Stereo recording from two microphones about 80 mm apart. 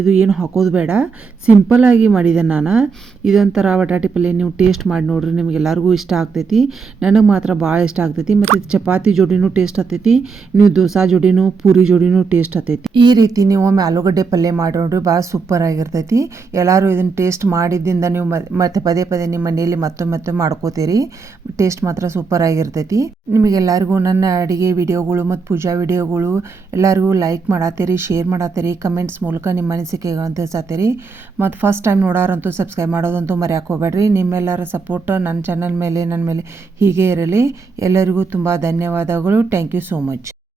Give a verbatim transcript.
ಇದು ಏನು ಹಾಕೋದು ಬೇಡ, ಸಿಂಪಲ್ ಆಗಿ ಮಾಡಿದೆ ನಾನು. ಇದೊಂಥರ ಬಟಾಟಿ ಪಲ್ಯ ನೀವು ಟೇಸ್ಟ್ ಮಾಡಿ ನೋಡ್ರಿ, ನಿಮ್ಗೆ ಎಲ್ಲರಿಗೂ ಇಷ್ಟ ಆಗ್ತೈತಿ. ನನಗೆ ಮಾತ್ರ ಭಾಳ ಇಷ್ಟ ಆಗ್ತೈತಿ. ಮತ್ತು ಚಪಾತಿ ಜೋಡಿನೂ ಟೇಸ್ಟ್ ಆಗ್ತೈತಿ, ನೀವು ದೋಸಾ ಜೋಡಿನೂ ಪೂರಿ ಜೋಡಿನೂ ಟೇಸ್ಟ್ ಆಗ್ತೈತಿ. ಈ ರೀತಿ ನೀವು ಒಮ್ಮೆ ಆಲೂಗಡ್ಡೆ ಪಲ್ಯ ಮಾಡಿ ನೋಡ್ರಿ, ಭಾಳ ಸೂಪರ್ ಆಗಿರ್ತೈತಿ. ಎಲ್ಲರೂ ಇದನ್ನು ಟೇಸ್ಟ್ ಮಾಡಿದ್ದರಿಂದ ನೀವು ಮತ್ತೆ ಪದೇ ಪದೇ ನಿಮ್ಮ ಮನೆಯಲ್ಲಿ ಮತ್ತೊಮ್ಮೆ ಮತ್ತೆ ಮಾಡ್ಕೋತೀರಿ. ಟೇಸ್ಟ್ ಮಾತ್ರ ಸೂಪರ್ ಆಗಿರ್ತೈತಿ. ನಿಮಗೆಲ್ಲರಿಗೂ ನನ್ನ ಅಡುಗೆ ವಿಡಿಯೋಗಳು ಮತ್ತು ಪೂಜಾ ವಿಡಿಯೋಗಳು ಎಲ್ಲರಿಗೂ ಲೈಕ್ ಮಾಡತ್ತೀರಿ, ಶೇರ್ ಮಾಡತ್ತೀರಿ, ಕಮೆಂಟ್ಸ್ ಮೂಲಕ ನಿಮ್ಮ ಅನಿಸಿಕೆಗಳಂತ ತಿಳಿಸತ್ತೀರಿ. ಮತ್ತು ಫಸ್ಟ್ ಟೈಮ್ ನೋಡೋರಂತೂ ಸಬ್ಸ್ಕ್ರೈಬ್ ಮಾಡೋದಂತೂ ಮರೆಯಕ್ಕೆ ಹೋಗ್ಬೇಡ್ರಿ. ನಿಮ್ಮೆಲ್ಲರ ಸಪೋರ್ಟ್ ನನ್ನ ಚಾನಲ್ ಮೇಲೆ ನನ್ನ ಮೇಲೆ ಹೀಗೆ ಇರಲಿ. ಎಲ್ಲರಿಗೂ ತುಂಬ ಧನ್ಯವಾದಗಳು. Thank you so much.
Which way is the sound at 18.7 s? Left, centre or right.
Right.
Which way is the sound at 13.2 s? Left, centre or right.
Right.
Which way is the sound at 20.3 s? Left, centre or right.
Right.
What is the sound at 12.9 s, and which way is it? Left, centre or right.
Speech, right.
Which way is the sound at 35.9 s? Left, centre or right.
Right.